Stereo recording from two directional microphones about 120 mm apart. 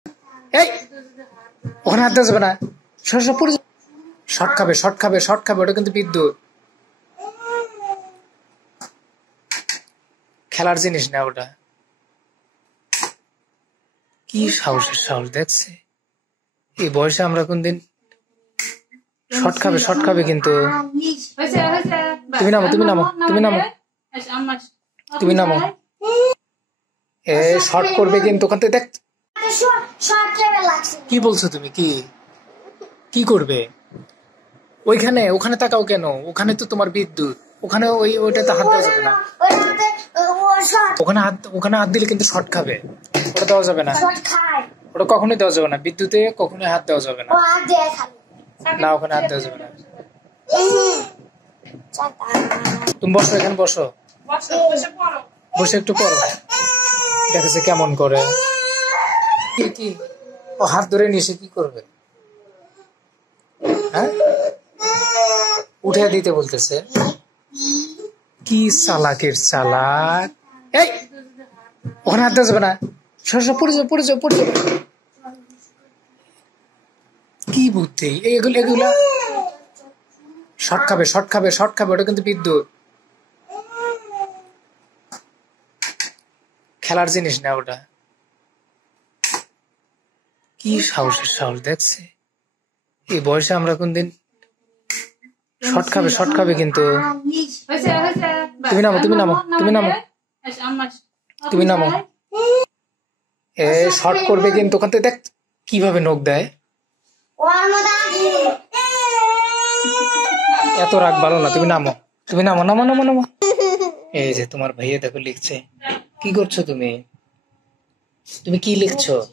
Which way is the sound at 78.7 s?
30° left (ahead or behind).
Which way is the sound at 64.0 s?
30° left (ahead or behind).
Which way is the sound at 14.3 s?
15° left (ahead or behind).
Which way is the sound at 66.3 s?
5° left (ahead or behind).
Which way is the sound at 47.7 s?
25° right (ahead or behind).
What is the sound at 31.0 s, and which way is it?
Speech, 25° left (ahead or behind).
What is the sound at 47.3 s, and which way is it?
Speech, 30° right (ahead or behind).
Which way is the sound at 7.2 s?
30° left (ahead or behind).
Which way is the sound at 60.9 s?
5° left (ahead or behind).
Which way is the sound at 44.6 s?
20° left (ahead or behind).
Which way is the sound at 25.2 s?
15° left (ahead or behind).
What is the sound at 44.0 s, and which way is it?
A woman's voice, 35° right (ahead or behind).